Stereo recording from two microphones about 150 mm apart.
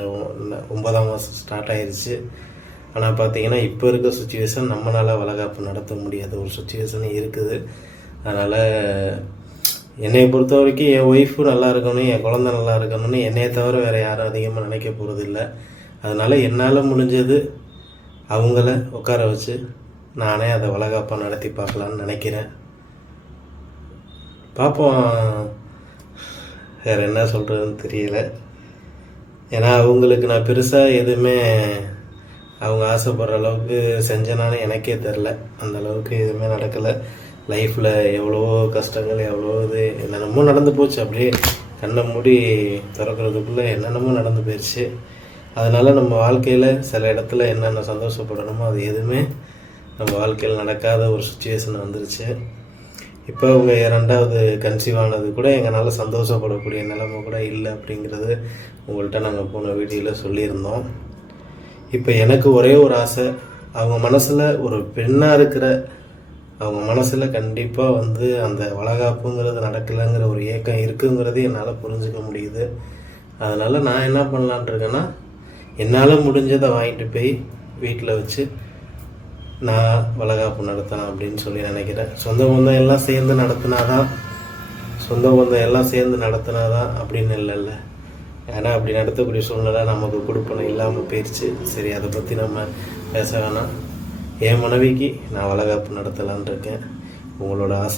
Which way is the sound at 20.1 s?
15° left (ahead or behind).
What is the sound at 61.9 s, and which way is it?
Speech, 10° left (ahead or behind).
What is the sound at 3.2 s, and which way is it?
A man's voice, 15° left (ahead or behind).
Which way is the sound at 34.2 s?
55° right (ahead or behind).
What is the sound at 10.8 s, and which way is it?
A man's voice, 15° left (ahead or behind).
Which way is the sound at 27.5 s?
10° left (ahead or behind).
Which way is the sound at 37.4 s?
50° right (ahead or behind).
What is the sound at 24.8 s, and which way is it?
Speech, 20° left (ahead or behind).